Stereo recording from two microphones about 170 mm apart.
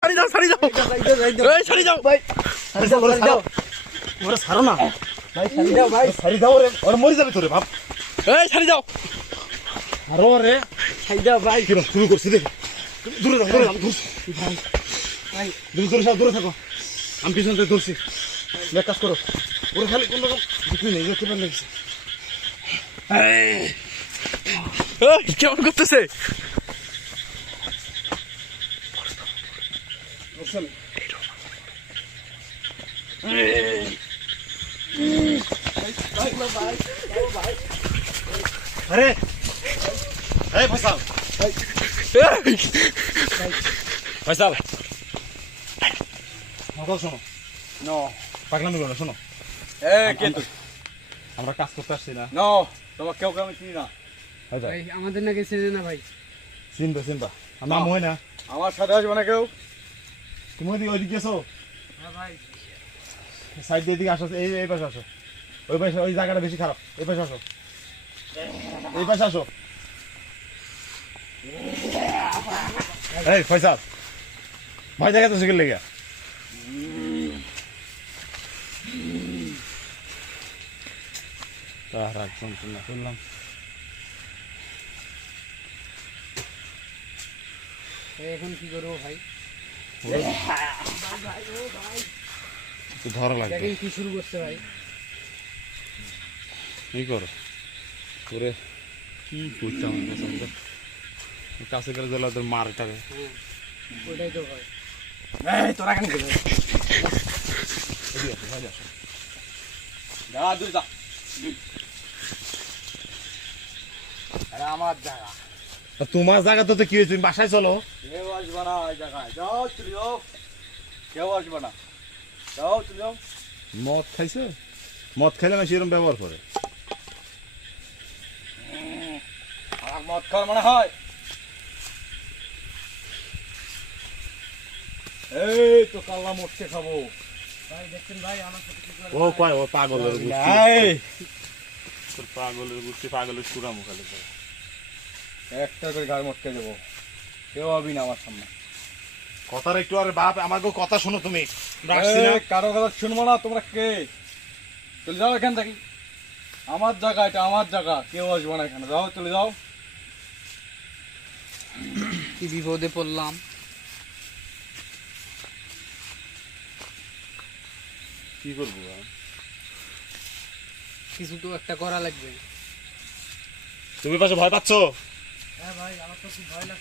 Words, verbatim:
ছাড়ি দাও ছাড়ি দাও এই ছাড়ি দাও ভাই ছাড়ি দাও ছাড়ি দাও ওরে ছাড়ো না ভাই ছাড়ি দাও ভাই ছাড়ি দাও রে ওরে মরে যাবে তোরে বাপ এই ছাড়ি দাও আরো রে ছাড়ি দাও ভাই কি শুরু করছিস দেখ দূরে যাও দূরে যাও ভাই ভাই দূরে দূরে যাও দূরে থাকো আমি পিছন থেকে ধরছি এক কাজ করো ওরে খালি কোন রকম কিছু নেই দেখতে পারলে এই কেমন করতেছে আরে এই ফয়সাল ফয়সাল মাথা শোনো নো পাগলামি করো না শোনো এই কে তুই আমরা কাজ করতে আসছি না নো তোমার কেউ কেউ চিনি না ভাই আমাদের নাকি চিনি না ভাই চিনবা চিনবা আমার নাম হয় না আমার সাথে আসবে না কেউ তুমি ওইদিকে ওইদিকে এসো হ্যাঁ ভাই সাইড দিয়ে দিকে আসো এই এই পাশে আসো ওই পাশে ওই জায়গাটা বেশি খারাপ এই পাশে আসো এই পাশে আসো এই ফয়সাল ভাই জায়গা তো শিখে লেগে তার একজন না শুনলাম এখন কি করবো ভাই ধরা লাগবে কি শুরু করছে ভাই কি করো তোরে কি করতাম কাছে করে দিলে তোর মারটারে ওটাই তো ভাই এই তোরা কেন গেল যা দূর যা আরে আমার জায়গা তোমার জায়গা তো কি হয়েছে তুমি বাসায় চলো কেউ আসবে না এই জায়গায় যাও চলিও কেউ আসবে না যাও চলিও মদ খাইছে মদ খাইলে না সেরকম ব্যবহার করে আর মদ খাওয়ার মনে হয় এই তো কাল্লা মোটকে খাবো ভাই দেখছেন ভাই আমার সাথে কি করে ও কয় ও পাগলের গুষ্টি এই তোর পাগলের গুষ্টি পাগলের সুরা মুখালে করে একটা করে গাল মোটকে দেবো কেউ হবি না আমার সামনে কথার একটু আরে বাপ আমাকে কথা শোনো তুমি রাখছি না কারো কথা শুনবো না তোমরা কে চলে যাও এখান থেকে আমার জায়গা এটা আমার জায়গা কেউ আসবে না এখানে যাও চলে যাও কি বিপদে পড়লাম কি করবো কিছু তো একটা করা লাগবে তুমি পাশে ভয় পাচ্ছ হ্যাঁ ভাই আমার তো খুব ভয় লাগছে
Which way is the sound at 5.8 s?
30° left (ahead or behind).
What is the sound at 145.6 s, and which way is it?
Speech, 25° left (ahead or behind).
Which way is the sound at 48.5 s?
55° left (ahead or behind).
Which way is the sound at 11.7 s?
65° left (ahead or behind).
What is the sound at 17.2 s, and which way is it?
A man's voice, 30° left (ahead or behind).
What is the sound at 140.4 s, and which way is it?
Speech, 50° left (ahead or behind).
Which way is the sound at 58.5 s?
5° right (ahead or behind).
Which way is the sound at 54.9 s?
70° right (ahead or behind).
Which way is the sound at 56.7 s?
35° left (ahead or behind).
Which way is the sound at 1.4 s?
30° left (ahead or behind).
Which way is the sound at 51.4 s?
45° left (ahead or behind).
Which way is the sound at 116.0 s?
75° left (ahead or behind).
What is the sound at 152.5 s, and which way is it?
Speech, 5° left (ahead or behind).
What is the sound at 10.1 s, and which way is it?
Speech, 90° left.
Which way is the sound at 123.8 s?
85° left.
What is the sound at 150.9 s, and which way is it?
Speech, 55° left (ahead or behind).